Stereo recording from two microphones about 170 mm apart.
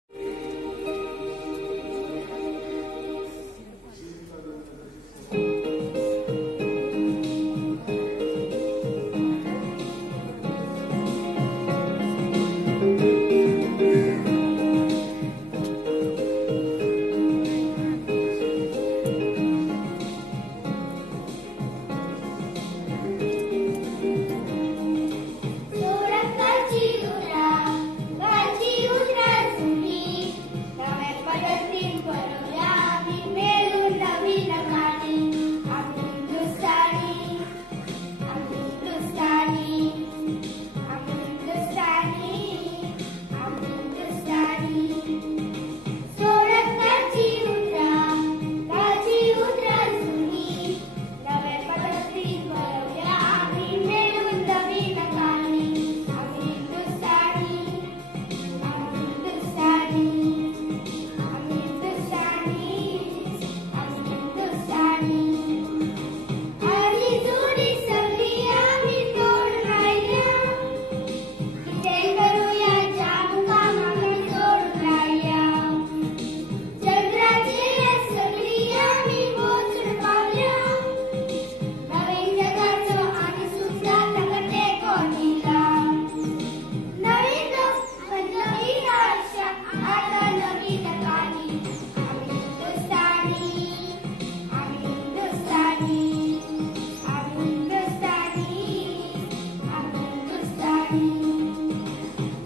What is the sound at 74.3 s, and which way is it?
Music, 30° right (ahead or behind).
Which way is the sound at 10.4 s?
30° right (ahead or behind).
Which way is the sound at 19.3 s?
30° right (ahead or behind).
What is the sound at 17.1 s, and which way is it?
Music, 30° right (ahead or behind).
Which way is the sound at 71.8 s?
30° right (ahead or behind).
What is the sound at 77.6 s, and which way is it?
Music, 30° right (ahead or behind).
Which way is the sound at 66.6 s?
30° right (ahead or behind).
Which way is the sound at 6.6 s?
35° right (ahead or behind).